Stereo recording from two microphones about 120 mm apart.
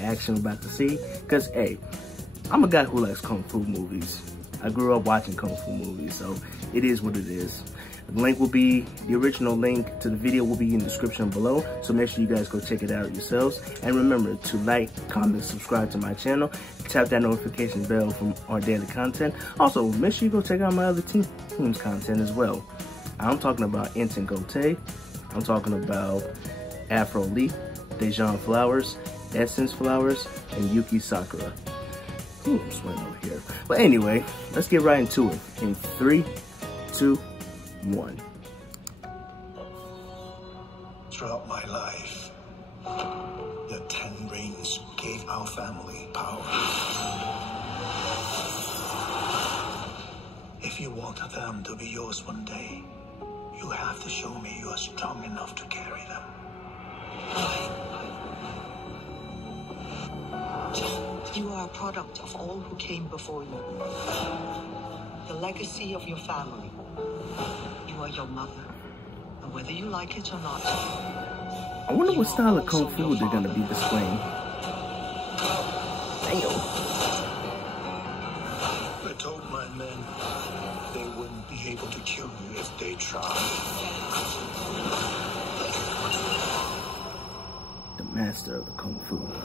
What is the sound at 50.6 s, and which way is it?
A man's voice, 65° left (ahead or behind).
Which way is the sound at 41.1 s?
65° left (ahead or behind).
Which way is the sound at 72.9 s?
65° left (ahead or behind).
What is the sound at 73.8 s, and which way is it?
Music, 65° left (ahead or behind).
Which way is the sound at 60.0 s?
65° left (ahead or behind).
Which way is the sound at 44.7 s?
65° left (ahead or behind).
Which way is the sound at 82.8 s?
65° left (ahead or behind).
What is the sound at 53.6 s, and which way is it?
Speech, 65° left (ahead or behind).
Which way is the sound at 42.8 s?
65° left (ahead or behind).